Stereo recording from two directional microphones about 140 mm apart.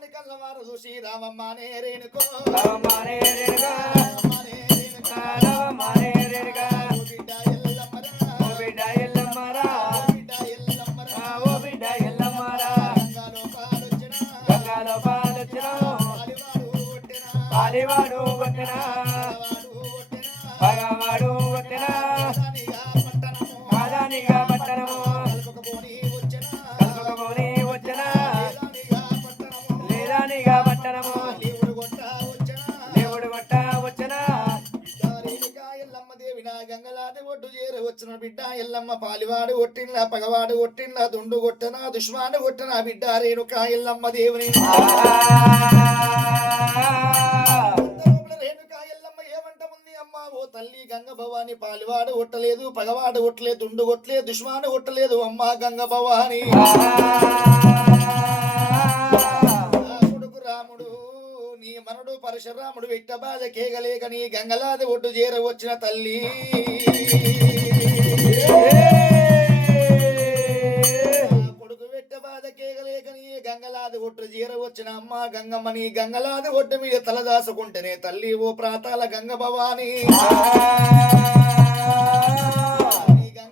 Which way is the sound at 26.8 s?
Centre (ahead or behind).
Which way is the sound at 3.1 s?
5° right (ahead or behind).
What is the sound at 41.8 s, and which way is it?
Speech, 25° right (ahead or behind).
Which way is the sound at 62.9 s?
20° right (ahead or behind).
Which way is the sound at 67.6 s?
15° right (ahead or behind).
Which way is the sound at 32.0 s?
25° right (ahead or behind).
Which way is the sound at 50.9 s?
25° right (ahead or behind).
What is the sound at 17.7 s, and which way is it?
Music, centre (ahead or behind).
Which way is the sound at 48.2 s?
25° right (ahead or behind).